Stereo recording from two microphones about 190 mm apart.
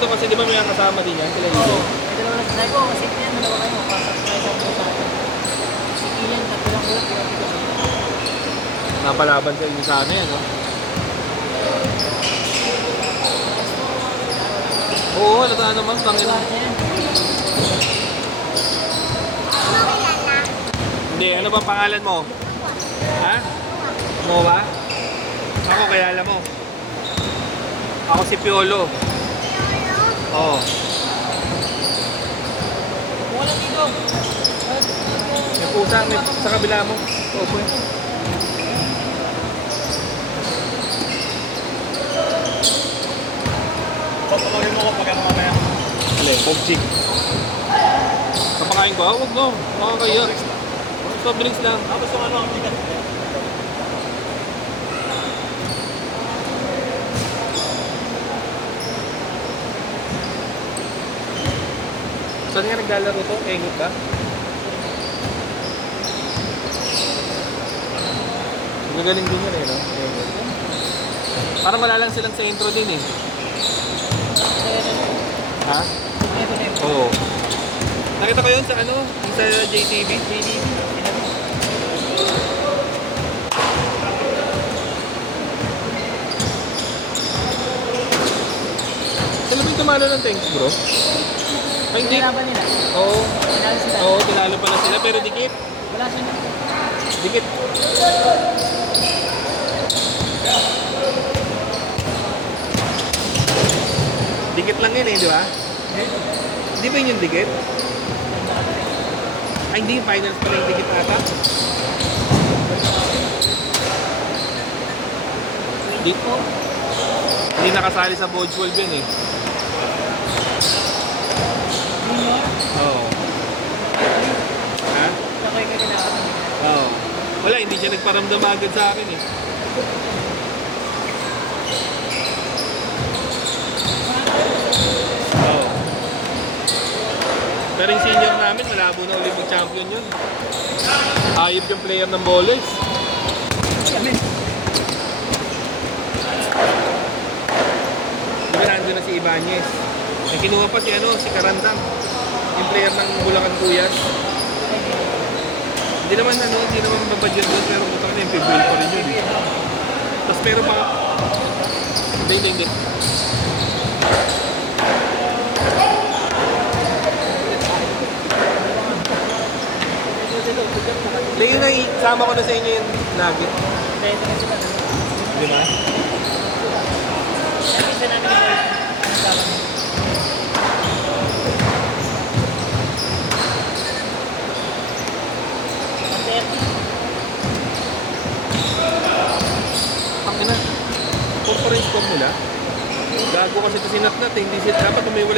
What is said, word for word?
Ito kasi di ba may kasama din yan? Sila dito? May dalawa lang sila ko. Kasi yan, dalawa kayo. Pasubscribe ako sa akin. Sige yan, katulang ko lang. Napalaban sa inyo sana yan, no? Oo, halata naman. Tangin na. Hindi, ano ba pangalan mo? Ha? Mo ba? Ako, kaya alam mo. Ako si Piolo. Oo. Wala dito. May pusa, may sa kabila mo. Opo eh. Papakawin mo ko pagka mamaya. Alin, popsik. Papakain ko? Huwag mo. Makakaya. Soft drinks lang. Tapos yung ano ang tigas. Saan nga naglalaro to? Engot ka? Magagaling din yun eh, no? Engot. Parang wala lang silang sa intro din eh. Ha? Oo. Nakita ko yun sa ano? Sa J T V? J T V? Sila ba yung tumalo ng tanks, bro? Ay, hindi. Tinalaban nila? Oo. Tinalo sila? Oo, tinalo pala sila. Pero dikit? Wala sila. Dikit. Dikit lang yun eh, di ba? Di ba yun yung dikit? Ay, hindi yung finals pala yung dikit ata. Dito? Hindi nakasali sa Bodge Wolf yun eh. Oo. Ha? Sakay ka nila ako. Oo. Wala, hindi siya nagparamdam agad sa akin eh. Oo. Pero yung senior namin, malabo na Olympic champion yun. Ayop yung player ng bowlers. Diba nandun na si Ibanez. May kinuha pa si ano, si Karandang. Yung player ng Bulacan Tuyas. Hindi naman ano, hindi naman mabadyan doon, pero buta ka na yung pibuil pa rin yun. Tapos pero pa... Hindi, hindi, hindi. Hindi yun na, sama ko na sa inyo yung nugget. Di ba? Isa namin ito yung ang ina, conference call nila. Gago kasi ito sinatnat eh. Hindi sila dapat umiwala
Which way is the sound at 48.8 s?
25° left (ahead or behind).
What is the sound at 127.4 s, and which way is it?
Speech, 40° right (ahead or behind).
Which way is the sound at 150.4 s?
50° right (ahead or behind).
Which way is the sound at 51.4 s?
30° left (ahead or behind).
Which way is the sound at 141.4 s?
25° left (ahead or behind).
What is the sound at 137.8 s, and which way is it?
Basketball bounce, 45° right (ahead or behind).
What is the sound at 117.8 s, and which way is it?
Speech, 10° right (ahead or behind).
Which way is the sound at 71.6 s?
20° left (ahead or behind).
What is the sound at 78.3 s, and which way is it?
Speech, 40° right (ahead or behind).